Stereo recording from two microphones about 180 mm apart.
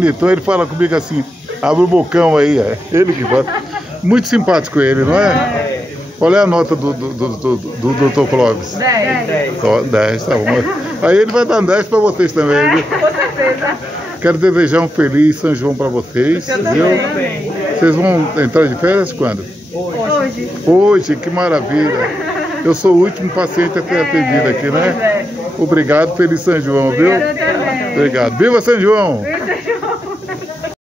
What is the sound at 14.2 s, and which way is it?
Speech, 5° right (ahead or behind).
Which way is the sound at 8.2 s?
5° right (ahead or behind).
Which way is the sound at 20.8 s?
10° right (ahead or behind).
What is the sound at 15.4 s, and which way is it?
A man's voice, 10° right (ahead or behind).